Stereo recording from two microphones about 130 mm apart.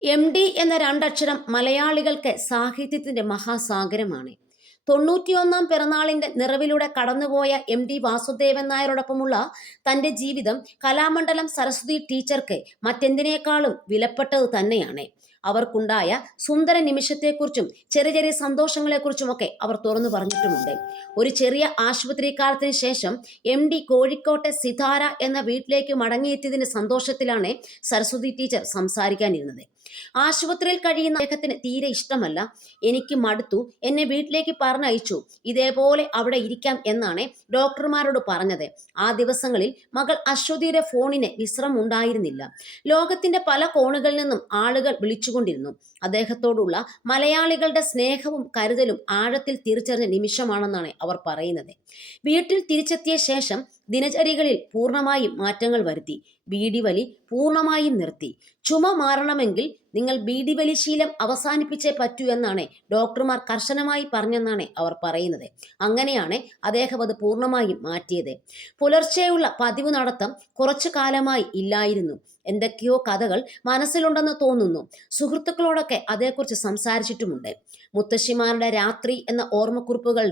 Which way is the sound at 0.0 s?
40° left (ahead or behind).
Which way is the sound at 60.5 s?
40° left (ahead or behind).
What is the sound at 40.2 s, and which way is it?
Speech, 35° left (ahead or behind).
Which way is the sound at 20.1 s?
45° left (ahead or behind).